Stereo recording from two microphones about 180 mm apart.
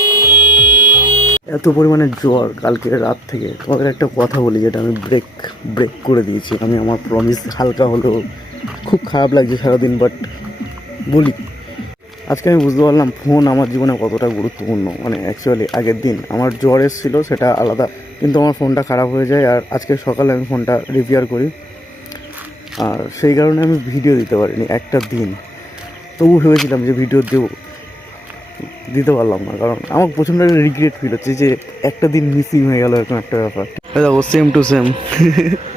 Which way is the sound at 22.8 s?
20° left (ahead or behind).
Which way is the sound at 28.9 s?
15° left (ahead or behind).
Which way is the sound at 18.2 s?
20° left (ahead or behind).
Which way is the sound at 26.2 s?
15° left (ahead or behind).